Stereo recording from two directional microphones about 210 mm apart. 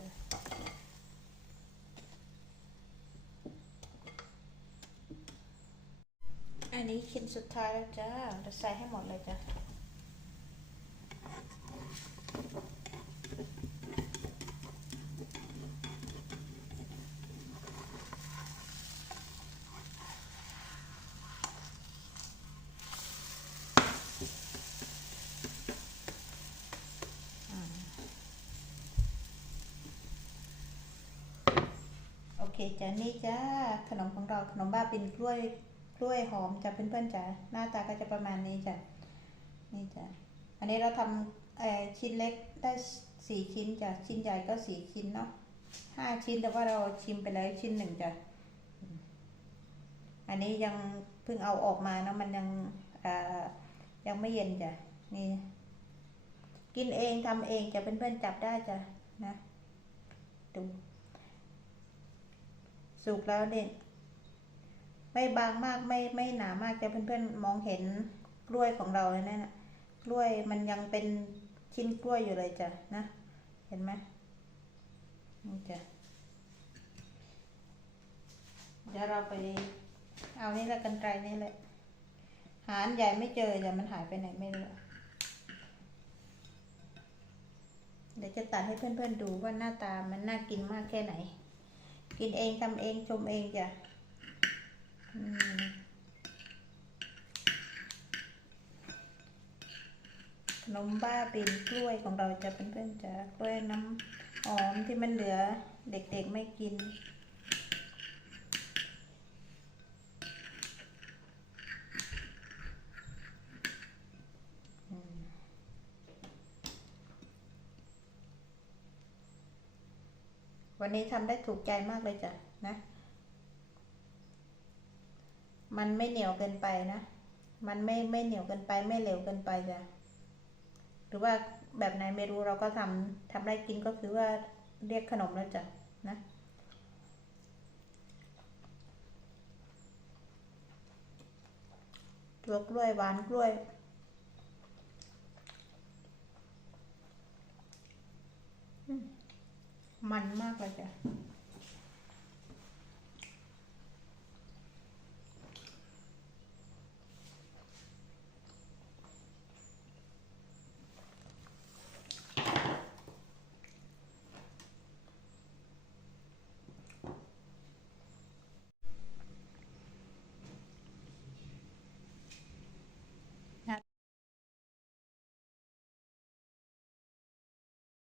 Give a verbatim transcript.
อันนี้ชิ้นสุดท้ายแล้วจ้าจะใส่ให้หมดเลยจ้ะโอเคจ้ะนี่จ้าขนมของเราขนมบ้าบินกล้วยกล้วยหอมจ้ะเพื่อนๆจ้ะหน้าตาก็จะประมาณนี้จ้ะนี่จ้ะอันนี้เราทำเอ่อชิ้นเล็กได้สี่ชิ้นจ้ะชิ้นใหญ่ก็สี่ชิ้นเนาะห้าชิ้นแต่ว่าเราชิมไปแล้วชิ้นหนึ่งจ้ะอันนี้ยังเพิ่งเอาออกมาเนาะมันยังอ่ายังไม่เย็นจ้ะนี่กินเองทำเองจ้ะเพื่อนๆจับได้จ้ะนะดูสุกแล้วเนี่ยไม่บางมากไม่ไม่หนามากจะเพื่อนๆมองเห็นกล้วยของเราเลยนะกล้วยมันยังเป็นชิ้นกล้วยอยู่เลยจ้ะนะเห็นไหมนี่จ้ะเดี๋ยวเราไปเอานี่ละกันไกลนี่แหละหาอันใหญ่ไม่เจอจ้ะมันหายไปไหนไม่รู้เดี๋ยวจะตัดให้เพื่อนๆดูว่าหน้าตามันน่ากินมากแค่ไหนกินเองทำเองชมเองจ้ะขนมบ้าบินกล้วยของเราจะเป็นเพื่อนจ้ะกล้วยน้ำหอมที่มันเหลือเด็กๆไม่กินวันนี้ทำได้ถูกใจมากเลยจ้ะนะมันไม่เหนียวเกินไปนะมันไม่ไม่เหนียวเกินไปไม่เหลวเกินไปจ้ะหรือว่าแบบไหนไม่รู้เราก็ทำทำได้กินก็คือว่าเรียกขนมแล้วจ้ะนะตัวกล้วยหวานกล้วยมันมากเลยจ้ะ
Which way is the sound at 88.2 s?
15° left (ahead or behind).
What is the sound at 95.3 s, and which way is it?
A woman's voice, 5° left (ahead or behind).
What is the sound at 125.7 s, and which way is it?
A woman's voice, 15° left (ahead or behind).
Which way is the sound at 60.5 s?
10° left (ahead or behind).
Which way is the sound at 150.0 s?
15° left (ahead or behind).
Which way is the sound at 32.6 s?
10° left (ahead or behind).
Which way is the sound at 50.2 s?
10° left (ahead or behind).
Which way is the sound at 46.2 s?
10° left (ahead or behind).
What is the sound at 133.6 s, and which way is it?
A woman's voice, 10° left (ahead or behind).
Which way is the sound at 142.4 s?
15° left (ahead or behind).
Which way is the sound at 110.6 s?
10° left (ahead or behind).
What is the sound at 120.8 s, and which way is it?
A woman's voice, 15° left (ahead or behind).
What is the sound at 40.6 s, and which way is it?
A woman's voice, 15° left (ahead or behind).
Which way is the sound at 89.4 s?
5° left (ahead or behind).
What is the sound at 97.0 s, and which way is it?
Wood block, centre (ahead or behind).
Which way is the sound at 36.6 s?
15° left (ahead or behind).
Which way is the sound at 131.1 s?
15° left (ahead or behind).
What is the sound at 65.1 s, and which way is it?
A woman's voice, 10° left (ahead or behind).